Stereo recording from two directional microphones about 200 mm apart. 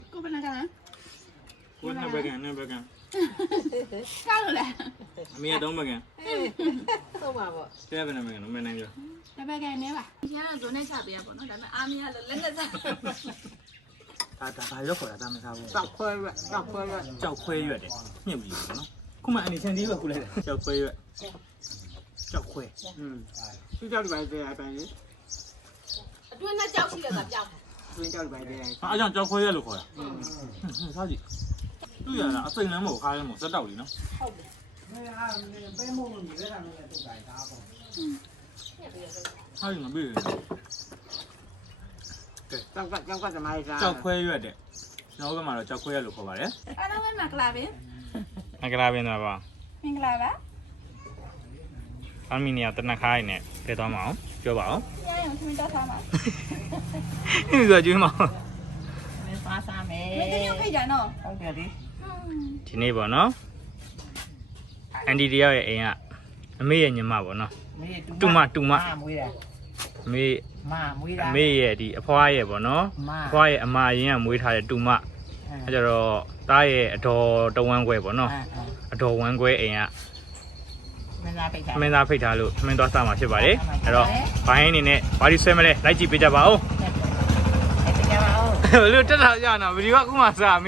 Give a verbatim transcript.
Cô bên này cái này. Cô này bagian, này bagian. Kalau lah. Mia dong bagian. Tahu apa? Siapa nama bagian? Nama mana juga? Nama bagian ni apa? Siapa zona siapa ya? Bono, tapi Ami ada lelaki sahaja. Ada banyak orang dalam sahaja. Jauh kuat, jauh kuat, jauh kuat deh. Ni boleh, bono. Kau mana ni sendiri apa boleh? Jauh kuat, jauh kuat. Hmm. Tu jauh lebih baik apa ni? Tu nak jauh sih tak jauh. Tu jauh lebih baik. Ah, jangan jauh kuat lu kuat. Hmm. Hmm, sahaja. Tu ya, ah, tu yang mau kaya mau sedap ni, no? Hai nggak bi? Jauh kat jauh kat sama Aisyah. Jauh kuih juga deh. Jauh ke mana? Jauh kuih lu kau boleh? Kalau kan mak labe. Mak labe ni apa? Mak labe. Kami ni atas nak kaya ni, kita mau, coba. Ya, yang cuma kita sama. Ini juga cuma. Sama. Mereka yang kerja no. Kerja. Sini bono. Andi dia ya, Ami yang nyama bono. Tuma tuma. Ami Ami ya di apa ya bono. Apa ya ama yang mui thade tuma. Jadi tay do doang gue bono. Doang gue ya. Mana pita lu, mana tu sama siapa le? Jadi pahen ini, baris saya mele, lagi pita bau. Lu tu tak jana, beri aku masa.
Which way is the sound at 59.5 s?
Centre (ahead or behind).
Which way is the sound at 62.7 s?
Centre (ahead or behind).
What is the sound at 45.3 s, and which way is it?
Speech, 15° left (ahead or behind).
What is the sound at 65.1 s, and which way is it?
Speech, centre (ahead or behind).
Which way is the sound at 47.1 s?
50° left (ahead or behind).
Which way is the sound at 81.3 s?
5° left (ahead or behind).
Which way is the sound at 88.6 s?
Centre (ahead or behind).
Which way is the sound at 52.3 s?
Centre (ahead or behind).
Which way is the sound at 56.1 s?
Centre (ahead or behind).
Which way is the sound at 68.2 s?
5° left (ahead or behind).